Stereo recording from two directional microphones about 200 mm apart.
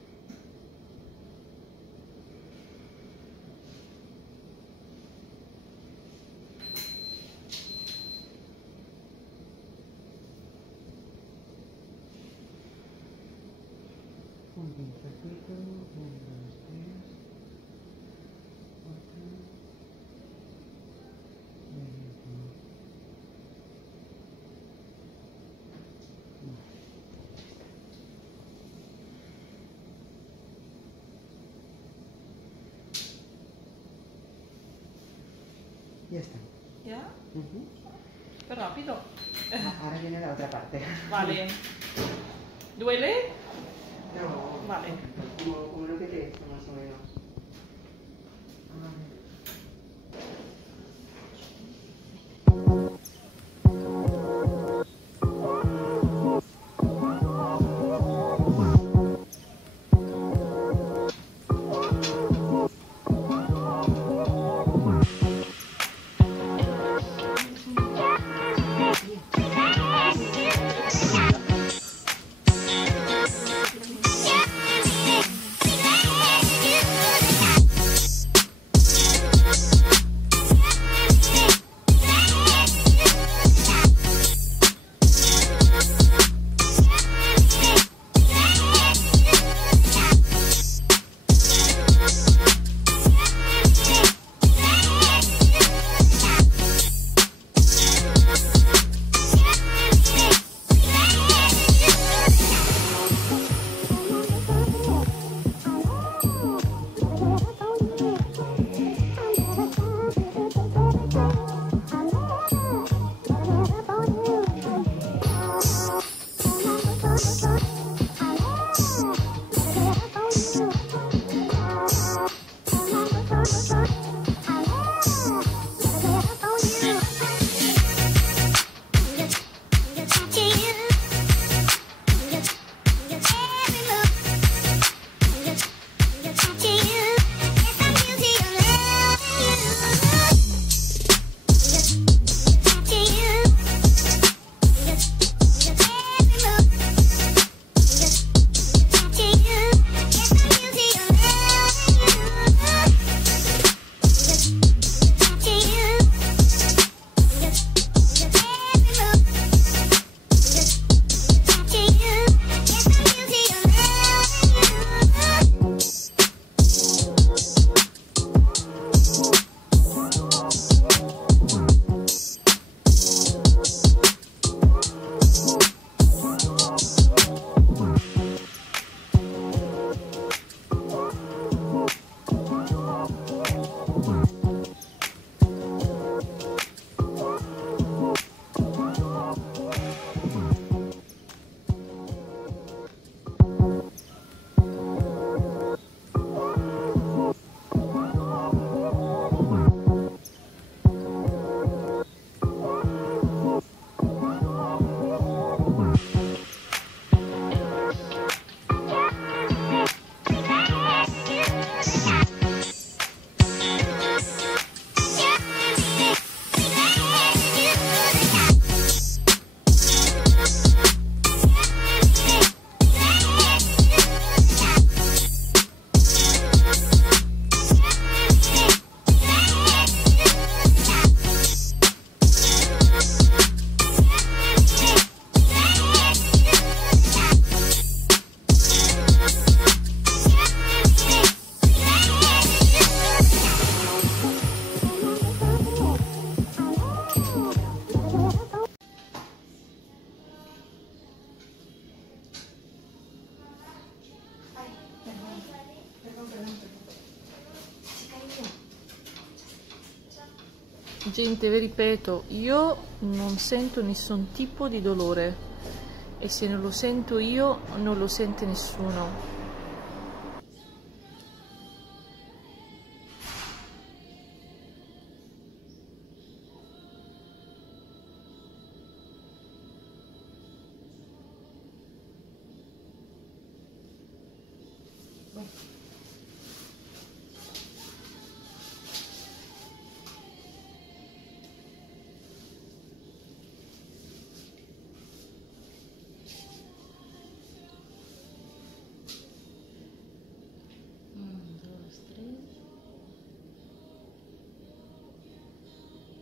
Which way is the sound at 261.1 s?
15° right (ahead or behind).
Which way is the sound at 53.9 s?
Centre (ahead or behind).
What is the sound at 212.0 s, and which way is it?
Music, centre (ahead or behind).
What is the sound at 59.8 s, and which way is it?
Music, centre (ahead or behind).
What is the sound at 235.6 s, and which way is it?
Music, centre (ahead or behind).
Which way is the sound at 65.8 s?
Centre (ahead or behind).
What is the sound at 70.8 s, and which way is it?
Music, centre (ahead or behind).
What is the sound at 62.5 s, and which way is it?
Music, centre (ahead or behind).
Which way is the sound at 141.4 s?
Centre (ahead or behind).